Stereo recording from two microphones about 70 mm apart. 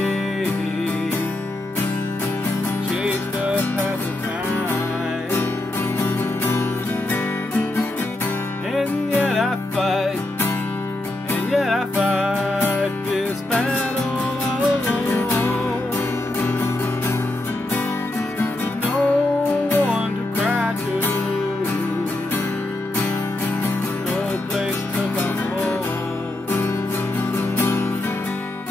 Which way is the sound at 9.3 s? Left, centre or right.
Centre.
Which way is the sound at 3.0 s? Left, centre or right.
Centre.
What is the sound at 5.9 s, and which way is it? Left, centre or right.
Music, left.